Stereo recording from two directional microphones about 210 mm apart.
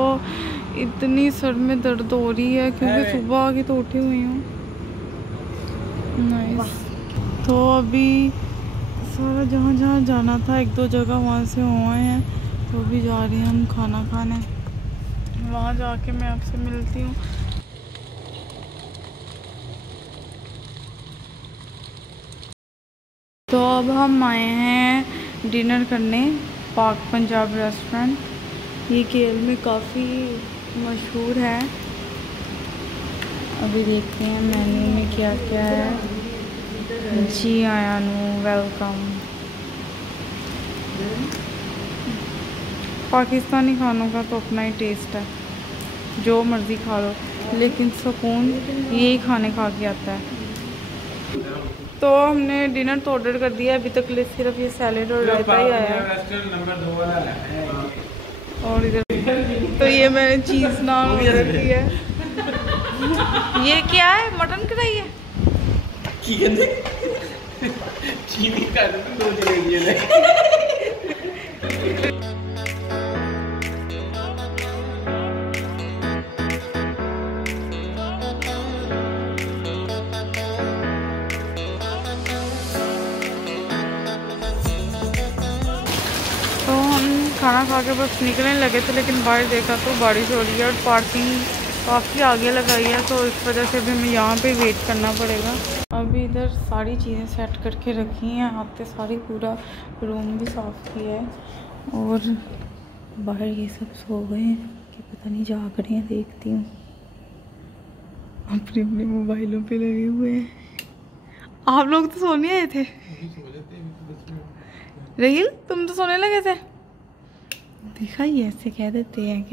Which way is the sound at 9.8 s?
35° right (ahead or behind).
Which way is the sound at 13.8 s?
30° right (ahead or behind).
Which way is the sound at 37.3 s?
Centre (ahead or behind).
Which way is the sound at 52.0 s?
Centre (ahead or behind).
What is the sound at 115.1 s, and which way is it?
A woman's voice, 5° right (ahead or behind).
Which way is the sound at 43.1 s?
5° left (ahead or behind).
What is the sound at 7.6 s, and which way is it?
Speech, 35° right (ahead or behind).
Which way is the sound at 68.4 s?
50° left (ahead or behind).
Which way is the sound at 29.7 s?
30° left (ahead or behind).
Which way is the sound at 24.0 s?
10° left (ahead or behind).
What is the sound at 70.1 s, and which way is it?
Speech, 25° left (ahead or behind).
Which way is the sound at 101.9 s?
15° left (ahead or behind).